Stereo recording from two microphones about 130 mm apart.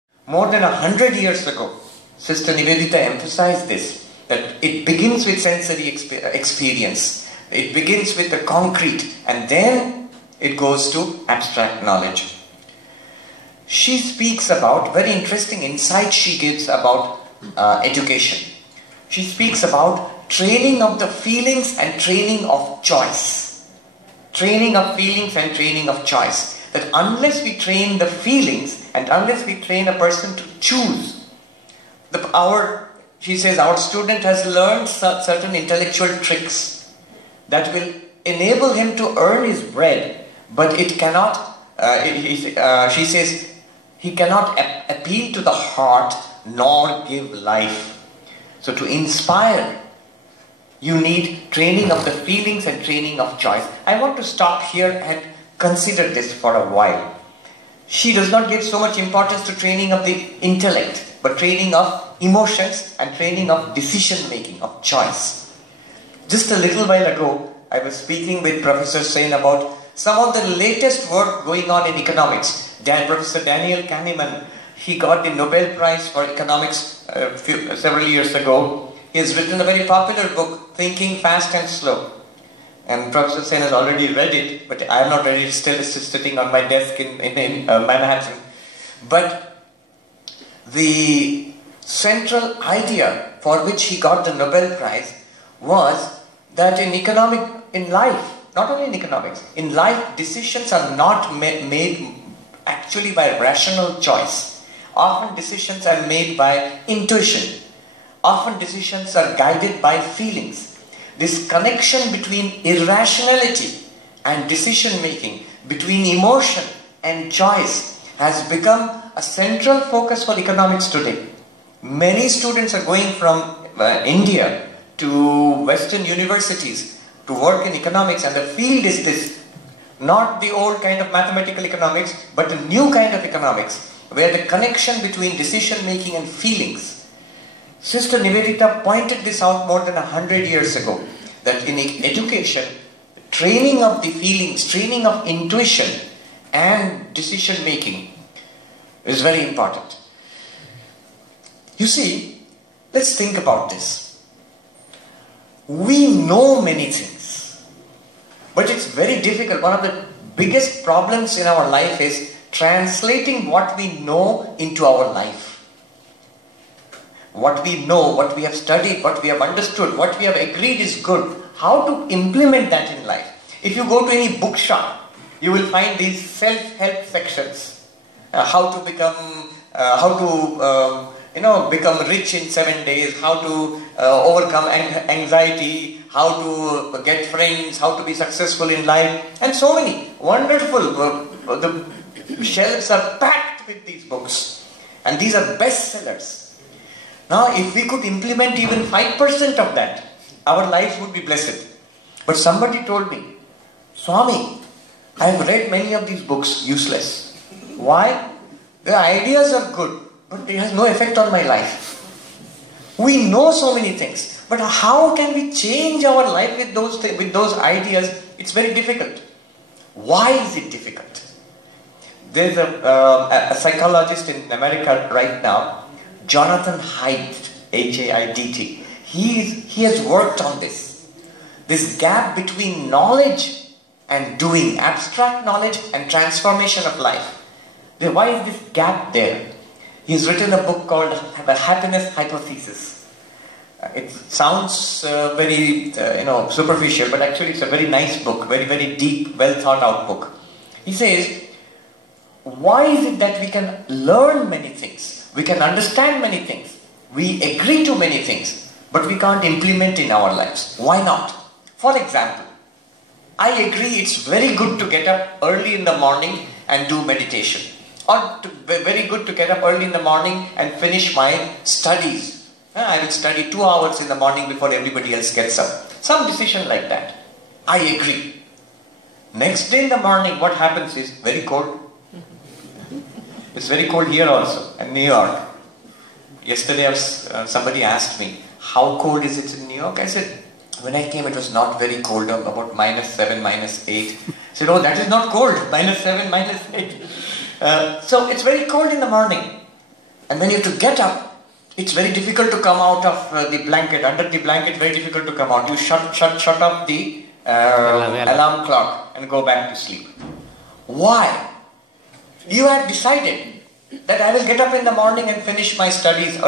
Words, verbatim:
More than a hundred years ago, Sister Nivedita emphasized this, that it begins with sensory exp experience. It begins with the concrete and then it goes to abstract knowledge. She speaks about very interesting insights she gives about uh, education. She speaks about training of the feelings and training of choice. Training of feelings and training of choice. That unless we train the feelings and unless we train a person to choose, the, our, she says, our student has learned certain intellectual tricks that will enable him to earn his bread, but it cannot, uh, it, uh, she says, he cannot ap appeal to the heart nor give life. So to inspire, you need training of the feelings and training of choice. I want to stop here and consider this for a while. She does not give so much importance to training of the intellect, but training of emotions and training of decision making, of choice. Just a little while ago, I was speaking with Professor Sen about some of the latest work going on in economics. Dan, Professor Daniel Kahneman, he got the Nobel Prize for economics uh, few, several years ago. He has written a very popular book, Thinking Fast and Slow. And Professor Sen has already read it, but I have not read it, still it's sitting on my desk in, in, in uh, Manhattan. But the central idea for which he got the Nobel Prize was that in economic, in life, not only in economics, in life decisions are not ma made actually by rational choice. Often decisions are made by intuition. Often decisions are guided by feelings. This connection between irrationality and decision making, between emotion and choice, has become a central focus for economics today. Many students are going from uh, India to Western universities to work in economics, and the field is this. Not the old kind of mathematical economics, but a new kind of economics, where the connection between decision making and feelings. Sister Nivedita pointed this out more than a hundred years ago, that in education, training of the feelings, training of intuition and decision making is very important. You see, let's think about this. We know many things, but it's very difficult. One of the biggest problems in our life is translating what we know into our life. What we know, what we have studied, what we have understood, what we have agreed is good. How to implement that in life? If you go to any bookshop, you will find these self-help sections. Uh, how to become, uh, how to uh, you know, become rich in seven days, how to uh, overcome anxiety, how to get friends, how to be successful in life, and so many wonderful. Uh, the shelves are packed with these books, and these are bestsellers. Now, if we could implement even five percent of that, our lives would be blessed. But somebody told me, Swami, I have read many of these books, useless. Why? The ideas are good, but it has no effect on my life. We know so many things, but how can we change our life with those, with those ideas? It's very difficult. Why is it difficult? There's a, uh, a psychologist in America right now, Jonathan Haidt, H A I D T. He, is, he has worked on this. This gap between knowledge and doing, abstract knowledge and transformation of life. Why is this gap there? He's written a book called The Happiness Hypothesis. Uh, it sounds uh, very, uh, you know, superficial, but actually it's a very nice book, very, very deep, well thought out book. He says, why is it that we can learn many things, we can understand many things, we agree to many things, but we can't implement in our lives? Why not? For example, I agree it's very good to get up early in the morning and do meditation. Or to, very good to get up early in the morning and finish my studies. I will study two hours in the morning before everybody else gets up. Some decision like that. I agree. Next day in the morning, what happens is very cold. It's very cold here also, in New York. Yesterday uh, somebody asked me, how cold is it in New York? I said, when I came it was not very cold, about minus seven, minus eight. I said, oh, that is not cold, minus seven, minus eight. Uh, so it's very cold in the morning, and when you have to get up, it's very difficult to come out of uh, the blanket. Under the blanket, very difficult to come out. You shut, shut, shut off the uh, alarm clock and go back to sleep. Why? You have decided that I will get up in the morning and finish my studies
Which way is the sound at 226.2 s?
30° left (ahead or behind).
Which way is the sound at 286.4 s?
35° left (ahead or behind).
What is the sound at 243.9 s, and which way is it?
Speech, 35° left (ahead or behind).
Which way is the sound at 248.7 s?
35° left (ahead or behind).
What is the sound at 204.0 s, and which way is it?
A man's voice, 30° left (ahead or behind).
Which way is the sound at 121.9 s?
30° left (ahead or behind).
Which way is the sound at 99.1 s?
30° left (ahead or behind).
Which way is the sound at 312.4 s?
35° left (ahead or behind).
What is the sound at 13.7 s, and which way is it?
Speech, 30° left (ahead or behind).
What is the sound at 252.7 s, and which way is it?
A man's voice, 35° left (ahead or behind).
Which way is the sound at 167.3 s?
35° left (ahead or behind).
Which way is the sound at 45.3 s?
30° left (ahead or behind).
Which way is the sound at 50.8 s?
30° left (ahead or behind).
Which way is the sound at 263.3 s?
30° left (ahead or behind).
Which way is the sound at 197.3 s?
30° left (ahead or behind).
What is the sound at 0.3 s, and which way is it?
Speech, 30° left (ahead or behind).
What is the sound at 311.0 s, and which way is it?
A man's voice, 35° left (ahead or behind).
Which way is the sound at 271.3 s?
35° left (ahead or behind).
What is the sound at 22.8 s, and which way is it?
A man's voice, 30° left (ahead or behind).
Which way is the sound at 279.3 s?
30° left (ahead or behind).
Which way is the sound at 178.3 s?
30° left (ahead or behind).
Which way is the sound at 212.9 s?
30° left (ahead or behind).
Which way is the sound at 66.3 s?
30° left (ahead or behind).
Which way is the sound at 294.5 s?
35° left (ahead or behind).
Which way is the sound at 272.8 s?
35° left (ahead or behind).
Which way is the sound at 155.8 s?
30° left (ahead or behind).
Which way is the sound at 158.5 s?
35° left (ahead or behind).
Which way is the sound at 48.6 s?
30° left (ahead or behind).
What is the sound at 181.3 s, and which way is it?
Speech, 35° left (ahead or behind).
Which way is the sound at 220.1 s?
30° left (ahead or behind).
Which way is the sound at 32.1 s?
30° left (ahead or behind).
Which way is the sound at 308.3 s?
40° left (ahead or behind).